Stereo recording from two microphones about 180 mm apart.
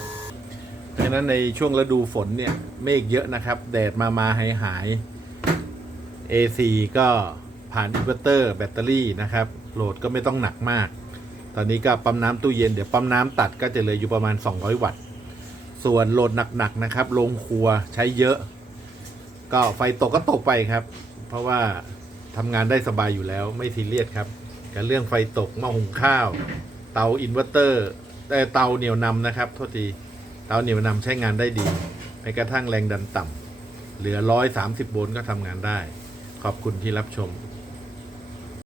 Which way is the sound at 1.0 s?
10° right (ahead or behind).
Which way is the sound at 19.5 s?
15° right (ahead or behind).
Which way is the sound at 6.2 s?
15° right (ahead or behind).